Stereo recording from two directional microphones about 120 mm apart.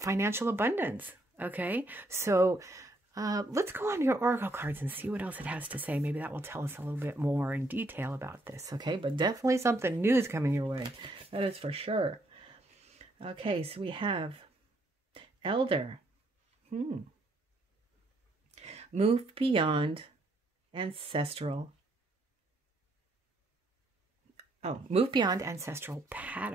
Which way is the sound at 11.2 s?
55° right (ahead or behind).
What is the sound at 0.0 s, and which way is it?
Speech, 20° right (ahead or behind).